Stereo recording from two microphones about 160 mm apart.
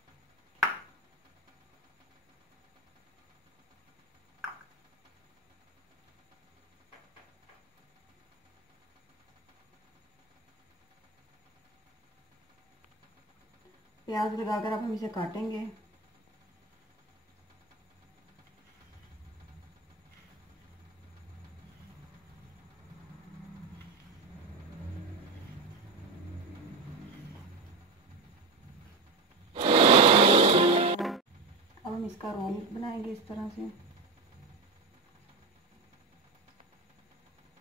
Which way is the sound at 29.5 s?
40° right (ahead or behind).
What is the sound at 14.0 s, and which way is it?
A woman's voice, 25° left (ahead or behind).